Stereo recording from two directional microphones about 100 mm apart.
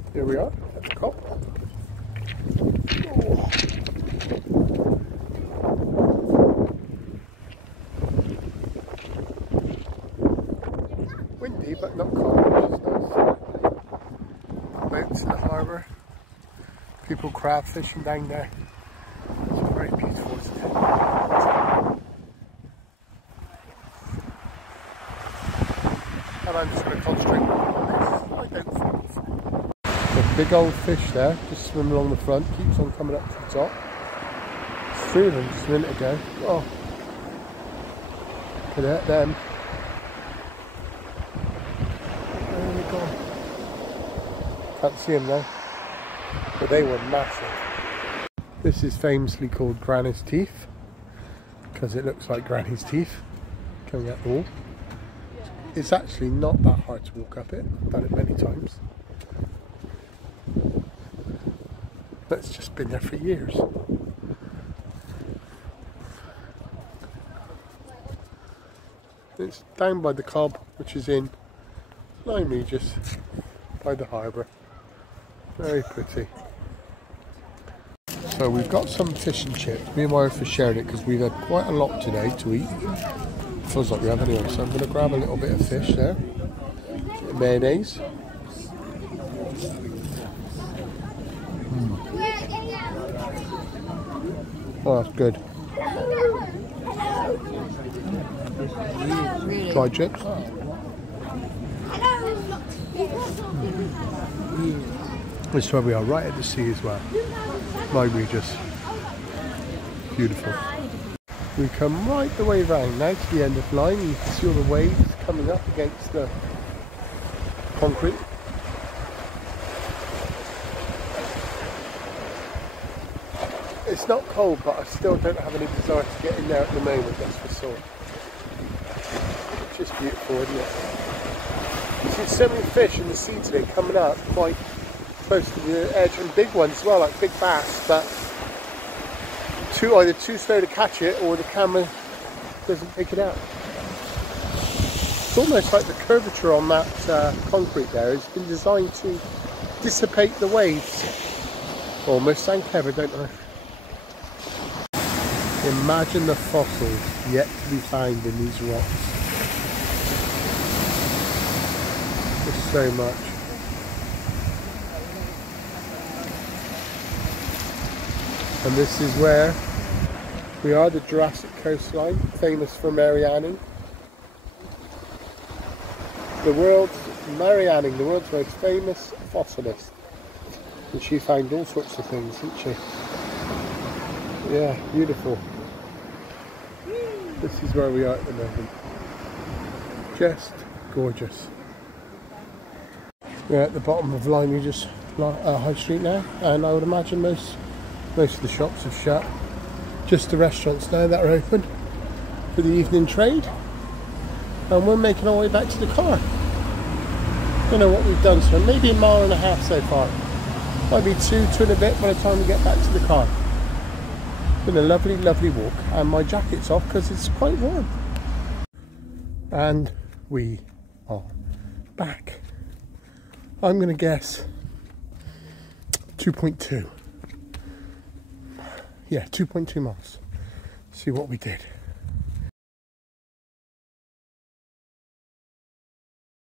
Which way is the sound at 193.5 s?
35° right (ahead or behind).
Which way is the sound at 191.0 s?
50° right (ahead or behind).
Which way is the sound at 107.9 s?
10° left (ahead or behind).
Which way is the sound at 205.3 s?
55° right (ahead or behind).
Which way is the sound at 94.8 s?
10° right (ahead or behind).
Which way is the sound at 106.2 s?
15° left (ahead or behind).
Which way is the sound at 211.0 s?
35° right (ahead or behind).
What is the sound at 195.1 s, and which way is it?
Speech, 65° right (ahead or behind).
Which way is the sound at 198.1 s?
30° right (ahead or behind).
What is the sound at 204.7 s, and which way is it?
Speech, 70° right (ahead or behind).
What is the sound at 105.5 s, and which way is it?
Speech, 10° right (ahead or behind).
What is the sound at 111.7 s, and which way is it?
Speech, 10° right (ahead or behind).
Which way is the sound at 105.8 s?
5° left (ahead or behind).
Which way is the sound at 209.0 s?
55° right (ahead or behind).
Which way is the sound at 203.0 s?
50° right (ahead or behind).